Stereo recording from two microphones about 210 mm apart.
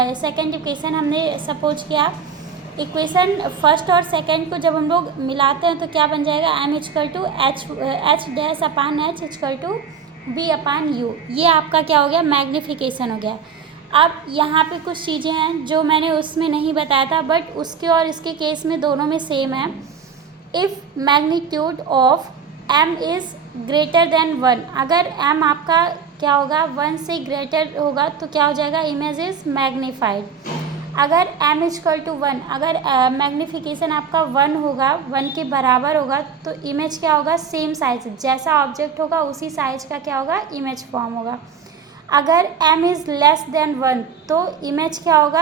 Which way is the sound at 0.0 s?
20° right (ahead or behind).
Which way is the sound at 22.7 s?
20° right (ahead or behind).